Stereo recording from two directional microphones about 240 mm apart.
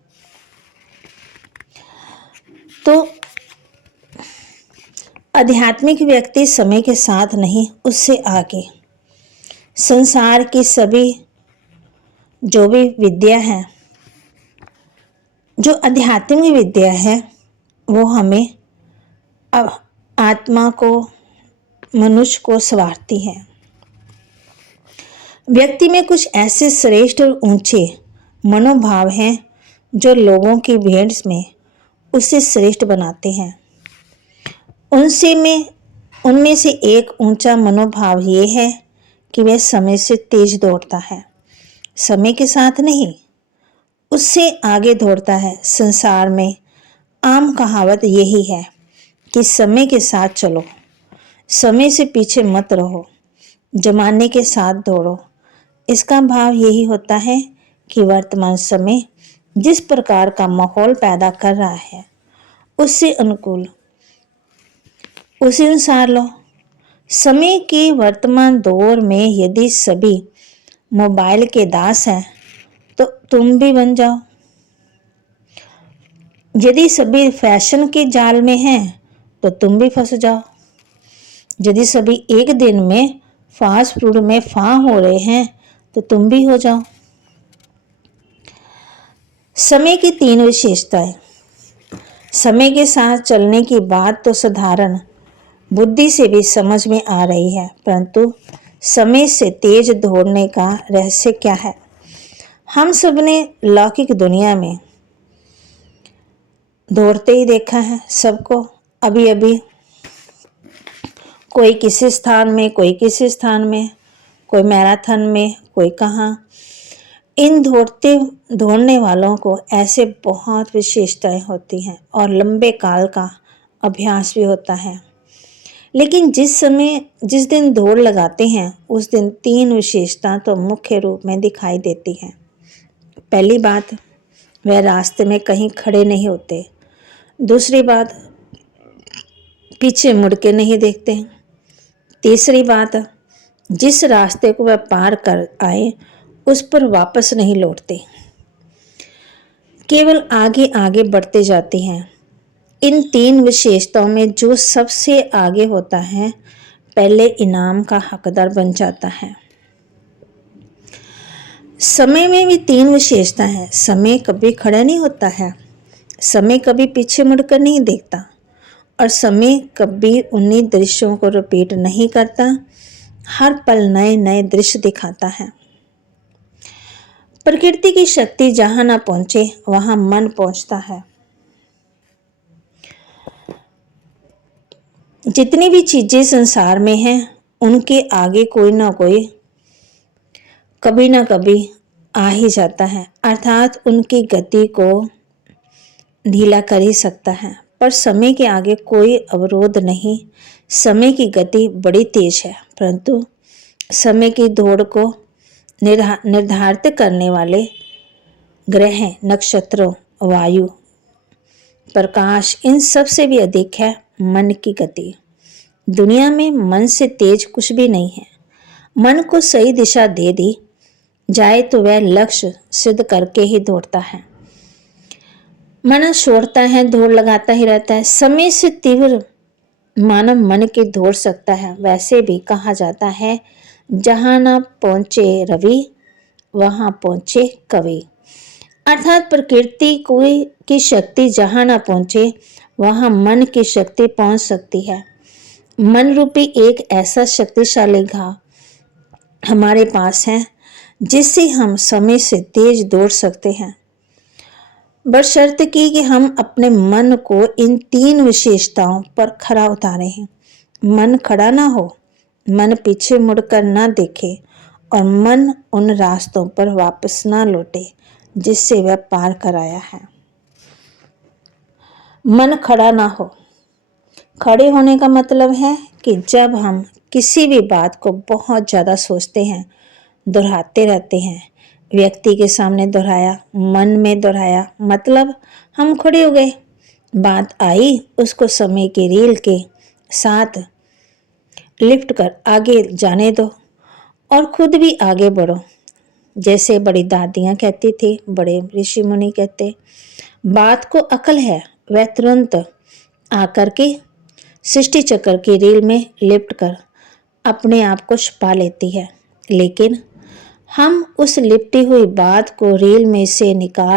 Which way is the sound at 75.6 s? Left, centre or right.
Right.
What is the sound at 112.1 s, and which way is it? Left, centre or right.
A woman's voice, right.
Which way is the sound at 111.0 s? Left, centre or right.
Right.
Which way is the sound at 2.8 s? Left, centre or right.
Right.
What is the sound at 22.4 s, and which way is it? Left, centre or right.
Speech, right.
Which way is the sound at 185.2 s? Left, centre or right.
Right.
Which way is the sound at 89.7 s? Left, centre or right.
Right.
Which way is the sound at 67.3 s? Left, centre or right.
Right.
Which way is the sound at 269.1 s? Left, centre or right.
Right.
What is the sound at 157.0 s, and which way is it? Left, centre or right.
A woman's voice, right.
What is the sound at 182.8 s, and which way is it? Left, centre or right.
Whispering, right.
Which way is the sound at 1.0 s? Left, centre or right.
Left.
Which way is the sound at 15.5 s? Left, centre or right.
Right.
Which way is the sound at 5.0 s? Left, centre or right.
Right.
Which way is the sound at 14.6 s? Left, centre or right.
Left.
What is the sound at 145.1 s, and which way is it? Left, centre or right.
Speech, right.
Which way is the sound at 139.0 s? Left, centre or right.
Right.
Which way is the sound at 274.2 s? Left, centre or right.
Right.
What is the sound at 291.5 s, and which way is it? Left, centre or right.
A woman's voice, right.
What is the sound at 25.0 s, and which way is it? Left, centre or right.
Speech, right.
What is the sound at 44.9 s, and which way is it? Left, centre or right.
A woman's voice, right.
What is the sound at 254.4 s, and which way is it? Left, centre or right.
Whispering, right.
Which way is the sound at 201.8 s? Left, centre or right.
Right.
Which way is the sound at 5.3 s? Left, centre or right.
Right.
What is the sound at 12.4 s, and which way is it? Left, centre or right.
Speech, right.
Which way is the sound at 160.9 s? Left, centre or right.
Right.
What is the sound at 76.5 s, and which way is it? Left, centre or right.
A woman's voice, right.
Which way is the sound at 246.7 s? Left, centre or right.
Right.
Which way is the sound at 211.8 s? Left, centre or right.
Right.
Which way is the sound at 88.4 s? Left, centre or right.
Right.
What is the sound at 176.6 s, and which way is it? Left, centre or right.
Speech, right.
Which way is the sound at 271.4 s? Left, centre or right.
Right.